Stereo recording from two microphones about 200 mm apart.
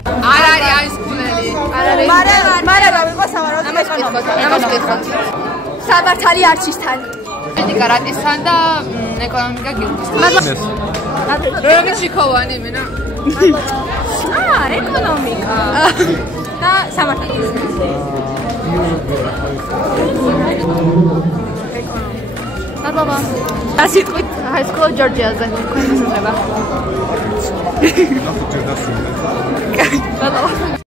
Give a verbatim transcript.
Ara არის სკოლელი. მაგრამ მაგრამ გამიყვა სამაროვსკი ეკონომიკა. საბართალი არჩისთან. ედიკარატისთან და ეკონომიკა გილდისთან. როგორი შიქოვანი მენა? აა, ეკონომიკა. და სამართალი. აბაბა. ასე თქვით, high school Georgia-ზე კონსულტება. ნახო ჯერ დასრულდა.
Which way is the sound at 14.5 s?
5° left (ahead or behind).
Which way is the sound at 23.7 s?
Centre (ahead or behind).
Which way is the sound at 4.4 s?
Centre (ahead or behind).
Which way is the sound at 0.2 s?
Centre (ahead or behind).